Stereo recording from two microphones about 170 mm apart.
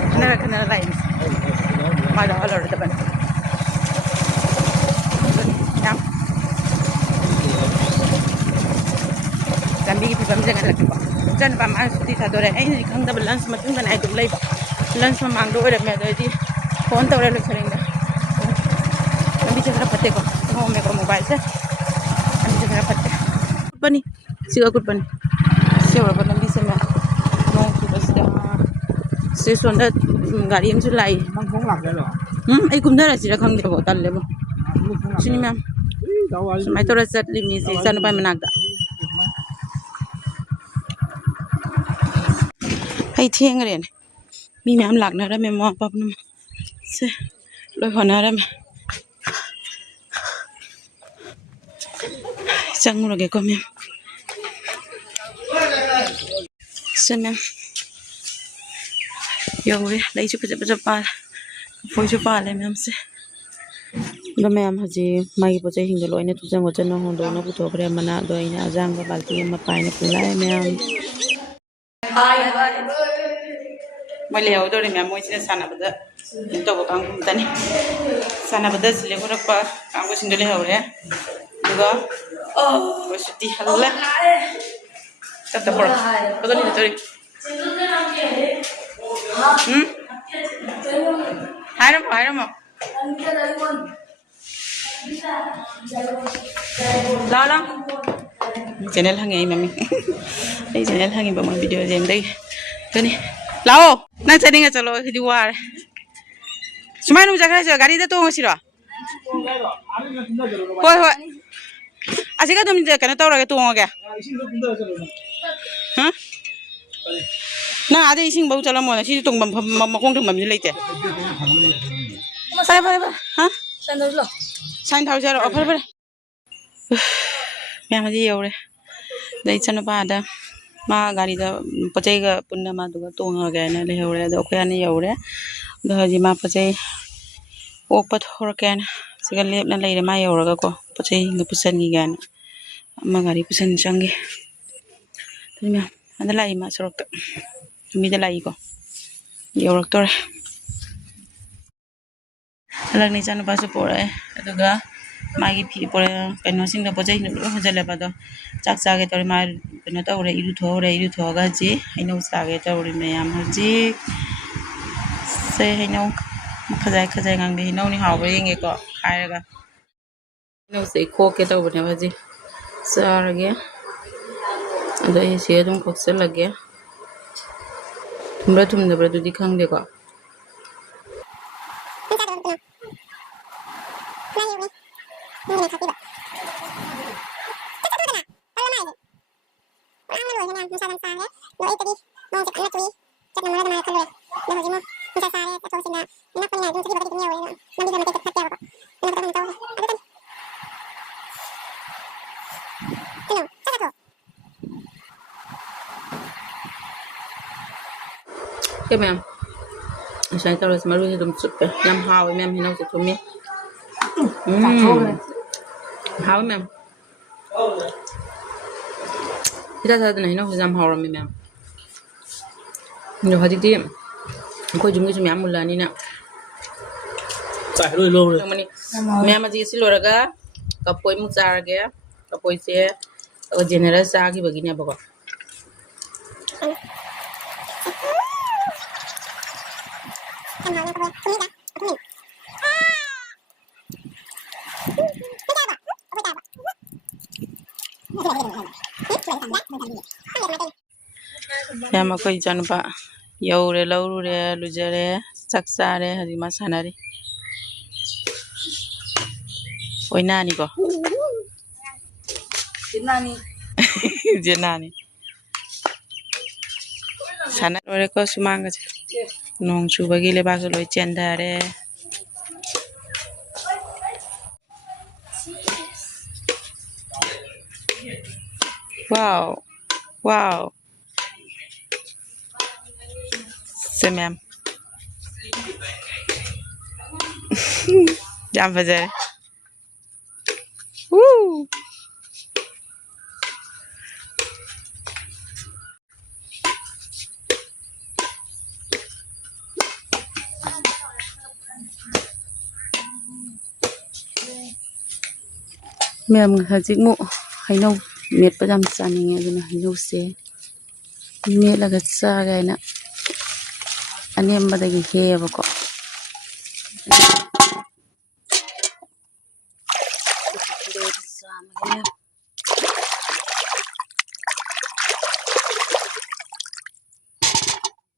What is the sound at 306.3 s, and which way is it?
Speech, 15° left (ahead or behind).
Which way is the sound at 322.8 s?
5° right (ahead or behind).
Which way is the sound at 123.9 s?
70° right (ahead or behind).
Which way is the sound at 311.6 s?
20° left (ahead or behind).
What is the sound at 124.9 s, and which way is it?
A man's voice, 15° right (ahead or behind).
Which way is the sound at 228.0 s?
25° left (ahead or behind).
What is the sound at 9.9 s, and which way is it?
Speech, 15° right (ahead or behind).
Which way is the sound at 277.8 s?
90° right.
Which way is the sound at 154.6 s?
10° right (ahead or behind).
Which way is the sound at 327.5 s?
50° right (ahead or behind).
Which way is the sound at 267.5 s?
10° right (ahead or behind).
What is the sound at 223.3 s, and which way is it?
Speech, 70° right (ahead or behind).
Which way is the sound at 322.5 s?
20° right (ahead or behind).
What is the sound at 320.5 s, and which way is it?
Trickle, 55° right (ahead or behind).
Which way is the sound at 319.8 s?
40° right (ahead or behind).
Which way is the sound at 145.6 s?
10° right (ahead or behind).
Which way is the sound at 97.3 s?
10° left (ahead or behind).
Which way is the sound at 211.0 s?
70° right (ahead or behind).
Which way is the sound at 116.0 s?
5° right (ahead or behind).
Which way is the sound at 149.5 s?
Centre (ahead or behind).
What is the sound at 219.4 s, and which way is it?
Speech, 70° right (ahead or behind).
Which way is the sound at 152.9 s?
15° right (ahead or behind).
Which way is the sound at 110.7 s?
20° right (ahead or behind).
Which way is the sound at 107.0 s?
10° right (ahead or behind).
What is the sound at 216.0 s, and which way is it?
Speech, 70° right (ahead or behind).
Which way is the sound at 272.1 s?
10° left (ahead or behind).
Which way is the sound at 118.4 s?
Centre (ahead or behind).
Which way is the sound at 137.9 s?
5° right (ahead or behind).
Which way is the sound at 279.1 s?
15° right (ahead or behind).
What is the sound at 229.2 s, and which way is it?
Speech, 50° right (ahead or behind).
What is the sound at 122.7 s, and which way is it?
A man's voice, 10° right (ahead or behind).